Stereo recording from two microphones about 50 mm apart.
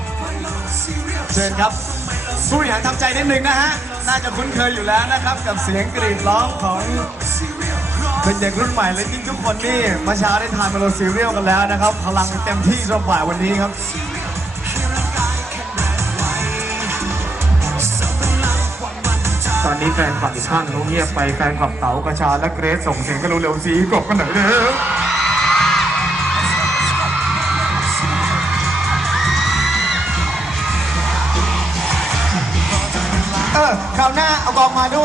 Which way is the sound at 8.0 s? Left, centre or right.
Right.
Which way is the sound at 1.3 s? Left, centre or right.
Right.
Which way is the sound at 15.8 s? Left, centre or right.
Right.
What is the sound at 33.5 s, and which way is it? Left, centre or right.
Music, right.